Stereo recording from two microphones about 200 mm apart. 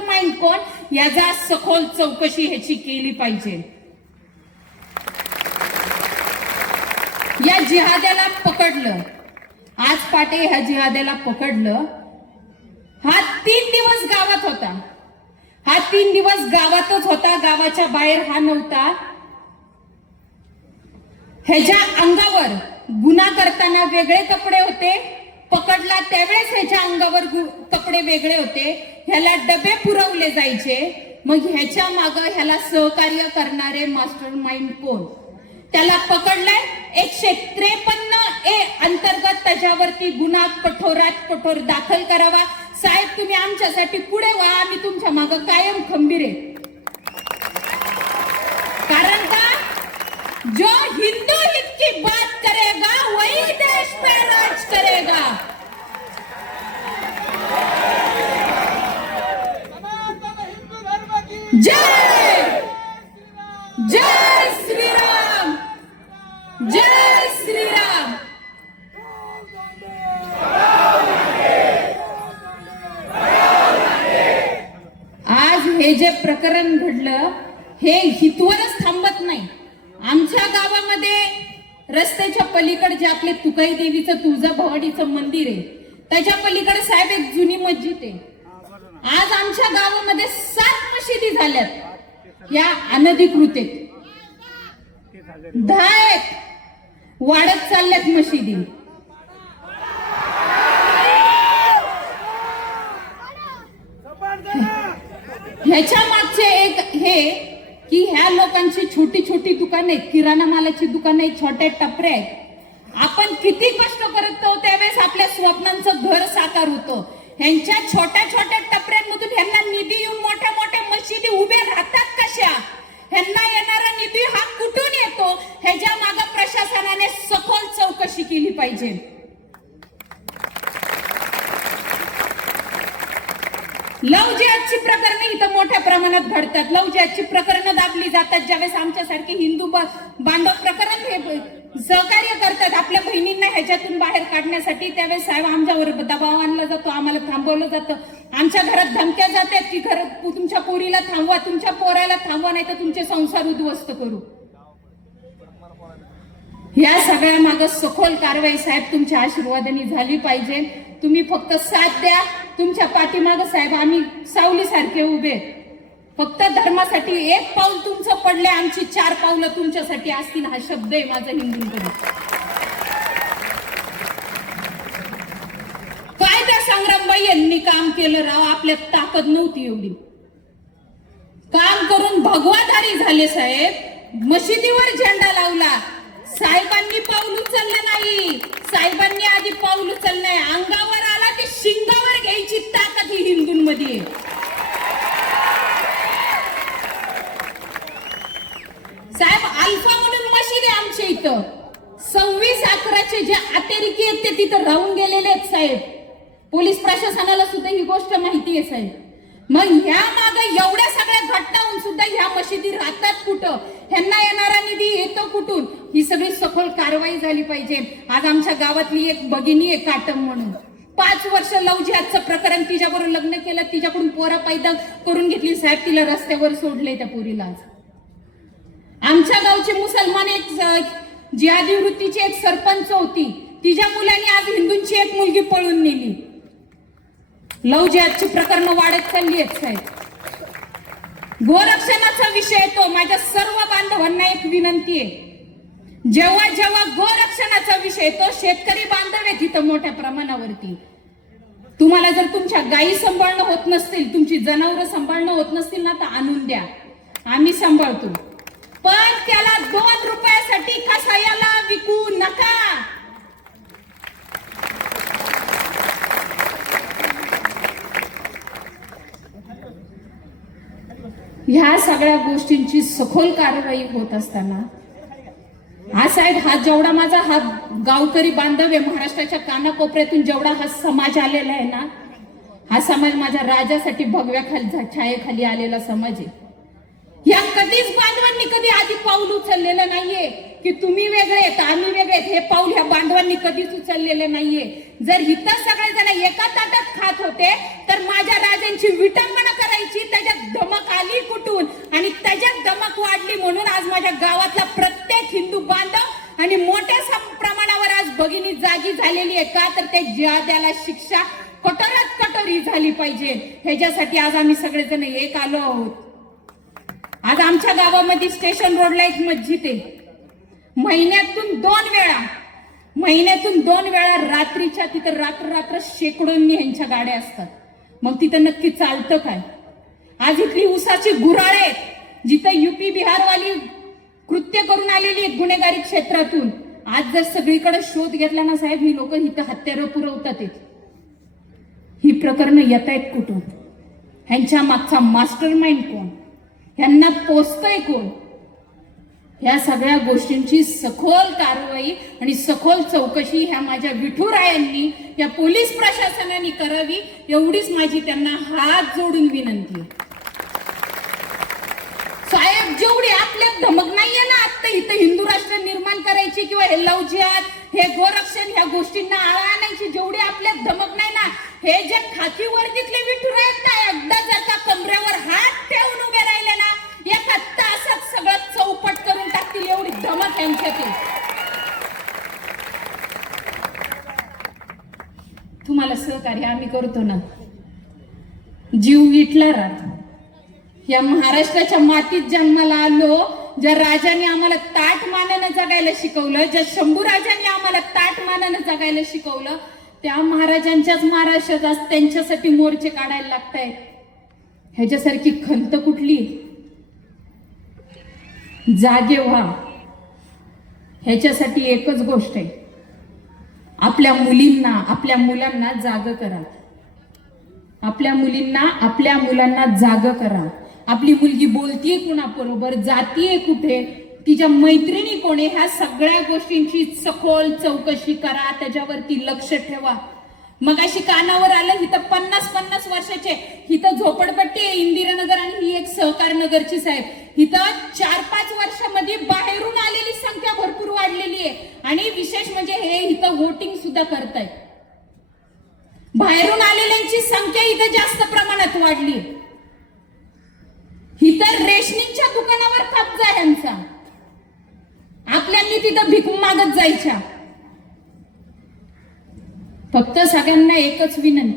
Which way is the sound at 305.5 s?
40° right (ahead or behind).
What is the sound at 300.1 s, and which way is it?
A woman's voice, 40° right (ahead or behind).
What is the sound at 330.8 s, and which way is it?
A woman's voice, 40° right (ahead or behind).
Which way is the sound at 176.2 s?
35° right (ahead or behind).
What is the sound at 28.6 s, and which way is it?
Speech, 40° right (ahead or behind).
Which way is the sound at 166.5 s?
40° right (ahead or behind).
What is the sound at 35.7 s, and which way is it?
Speech, 40° right (ahead or behind).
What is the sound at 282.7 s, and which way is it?
A woman's voice, 40° right (ahead or behind).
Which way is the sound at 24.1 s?
40° right (ahead or behind).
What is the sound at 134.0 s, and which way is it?
A woman's voice, 40° right (ahead or behind).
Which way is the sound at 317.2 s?
40° right (ahead or behind).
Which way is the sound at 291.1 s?
40° right (ahead or behind).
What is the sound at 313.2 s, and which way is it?
A woman's voice, 40° right (ahead or behind).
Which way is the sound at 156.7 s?
40° right (ahead or behind).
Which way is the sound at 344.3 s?
40° right (ahead or behind).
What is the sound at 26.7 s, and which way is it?
Speech, 40° right (ahead or behind).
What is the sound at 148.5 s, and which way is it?
A woman's voice, 40° right (ahead or behind).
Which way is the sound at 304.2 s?
40° right (ahead or behind).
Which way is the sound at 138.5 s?
40° right (ahead or behind).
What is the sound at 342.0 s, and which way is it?
A woman's voice, 40° right (ahead or behind).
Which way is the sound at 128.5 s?
40° right (ahead or behind).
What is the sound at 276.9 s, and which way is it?
A woman's voice, 45° right (ahead or behind).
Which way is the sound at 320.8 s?
45° right (ahead or behind).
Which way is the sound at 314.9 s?
40° right (ahead or behind).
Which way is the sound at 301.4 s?
40° right (ahead or behind).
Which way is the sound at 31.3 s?
45° right (ahead or behind).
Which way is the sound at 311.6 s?
40° right (ahead or behind).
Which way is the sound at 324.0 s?
40° right (ahead or behind).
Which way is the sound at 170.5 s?
40° right (ahead or behind).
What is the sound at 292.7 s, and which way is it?
A woman's voice, 40° right (ahead or behind).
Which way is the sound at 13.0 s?
40° right (ahead or behind).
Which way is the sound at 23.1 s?
40° right (ahead or behind).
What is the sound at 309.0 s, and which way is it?
A woman's voice, 40° right (ahead or behind).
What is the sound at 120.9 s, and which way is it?
A woman's voice, 40° right (ahead or behind).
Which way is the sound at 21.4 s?
40° right (ahead or behind).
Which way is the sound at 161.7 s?
40° right (ahead or behind).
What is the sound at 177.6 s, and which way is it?
A woman's voice, 35° right (ahead or behind).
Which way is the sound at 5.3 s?
30° right (ahead or behind).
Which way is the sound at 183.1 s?
40° right (ahead or behind).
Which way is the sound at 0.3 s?
40° right (ahead or behind).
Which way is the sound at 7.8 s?
40° right (ahead or behind).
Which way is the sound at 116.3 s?
40° right (ahead or behind).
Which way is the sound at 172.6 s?
30° right (ahead or behind).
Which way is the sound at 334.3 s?
40° right (ahead or behind).